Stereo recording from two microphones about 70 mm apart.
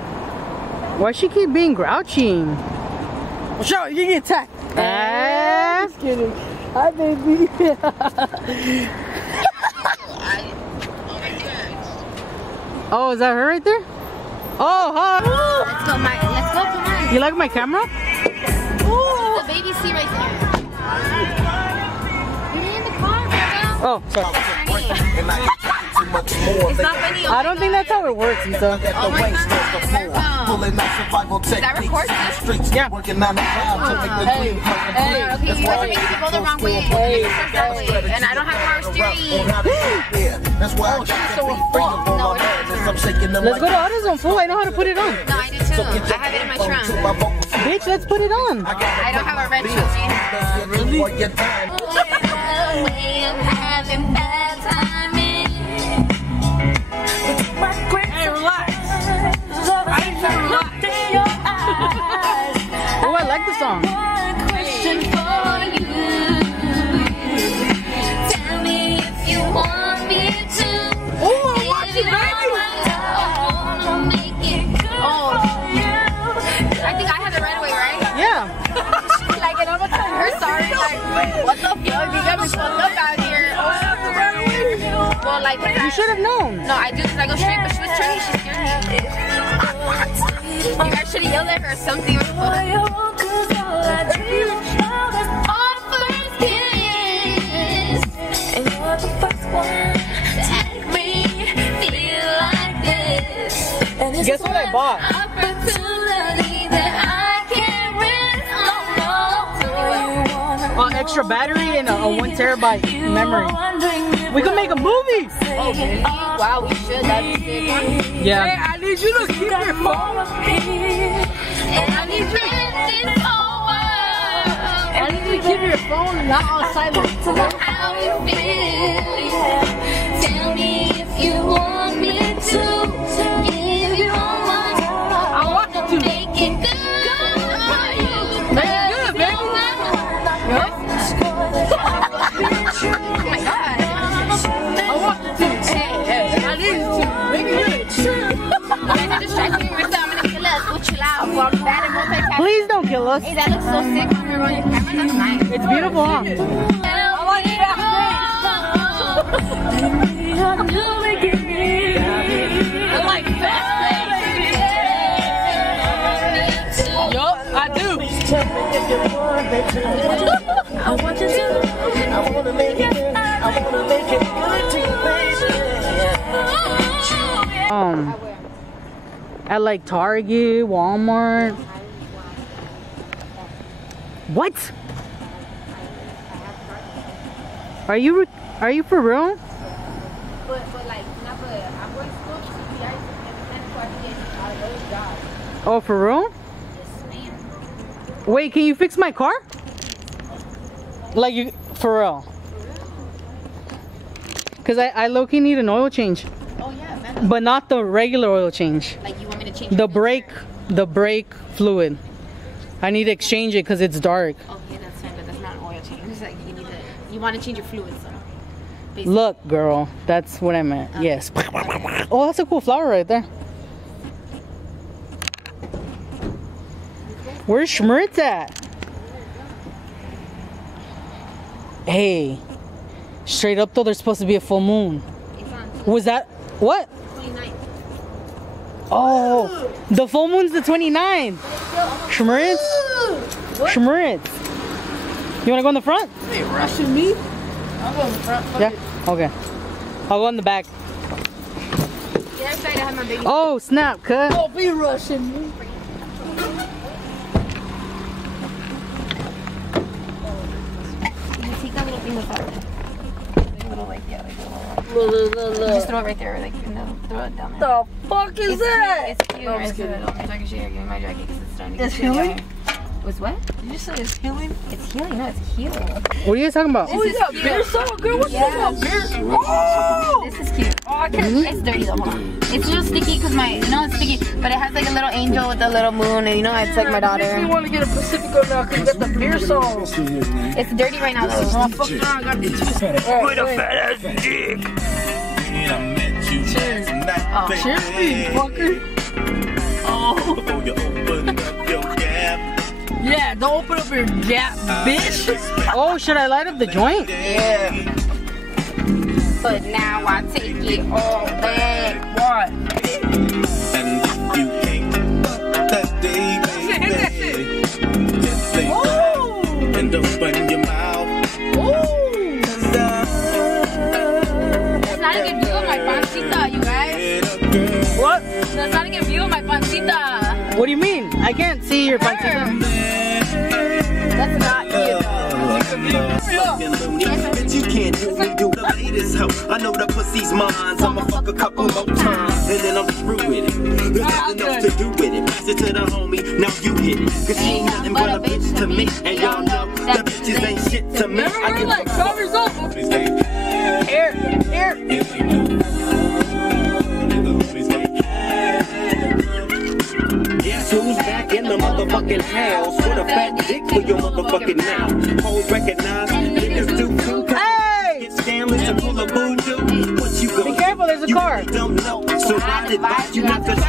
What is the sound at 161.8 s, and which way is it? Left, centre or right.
Music, right.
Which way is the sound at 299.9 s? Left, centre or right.
Centre.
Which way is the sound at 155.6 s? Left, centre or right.
Centre.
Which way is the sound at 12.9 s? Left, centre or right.
Centre.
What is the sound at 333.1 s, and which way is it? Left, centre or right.
Music, centre.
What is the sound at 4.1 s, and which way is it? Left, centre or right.
Speech, right.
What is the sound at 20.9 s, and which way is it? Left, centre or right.
Music, left.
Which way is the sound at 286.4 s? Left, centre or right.
Right.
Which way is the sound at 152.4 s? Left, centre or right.
Centre.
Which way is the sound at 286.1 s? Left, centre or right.
Right.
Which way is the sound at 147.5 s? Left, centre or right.
Centre.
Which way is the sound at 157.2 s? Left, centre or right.
Centre.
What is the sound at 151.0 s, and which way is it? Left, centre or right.
Music, right.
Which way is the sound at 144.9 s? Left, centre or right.
Centre.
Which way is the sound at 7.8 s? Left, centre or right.
Right.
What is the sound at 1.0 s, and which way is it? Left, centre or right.
Speech, centre.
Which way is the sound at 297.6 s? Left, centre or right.
Centre.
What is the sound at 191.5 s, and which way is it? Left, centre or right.
Vehicle, left.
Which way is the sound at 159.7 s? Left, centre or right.
Right.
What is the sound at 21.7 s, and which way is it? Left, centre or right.
Music, right.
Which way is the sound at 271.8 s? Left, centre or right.
Centre.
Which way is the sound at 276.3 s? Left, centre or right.
Centre.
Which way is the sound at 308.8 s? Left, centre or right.
Centre.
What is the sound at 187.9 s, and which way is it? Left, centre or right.
Speech, centre.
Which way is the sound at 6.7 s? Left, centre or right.
Right.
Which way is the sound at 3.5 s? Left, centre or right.
Centre.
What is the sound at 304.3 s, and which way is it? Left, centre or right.
Speech, centre.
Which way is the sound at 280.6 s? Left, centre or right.
Centre.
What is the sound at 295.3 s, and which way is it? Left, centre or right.
Music, centre.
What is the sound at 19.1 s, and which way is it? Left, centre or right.
Music, left.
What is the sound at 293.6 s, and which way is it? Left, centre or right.
Speech, centre.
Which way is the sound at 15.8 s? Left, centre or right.
Centre.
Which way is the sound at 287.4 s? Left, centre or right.
Centre.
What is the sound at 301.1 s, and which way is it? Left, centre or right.
Music, centre.